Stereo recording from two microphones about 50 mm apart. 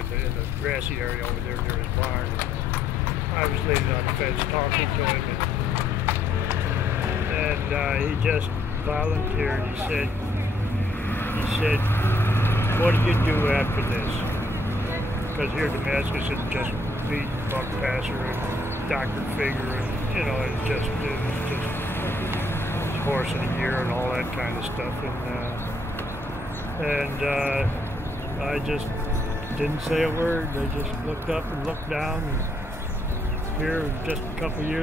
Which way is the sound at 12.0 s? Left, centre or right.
Left.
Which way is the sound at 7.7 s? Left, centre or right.
Centre.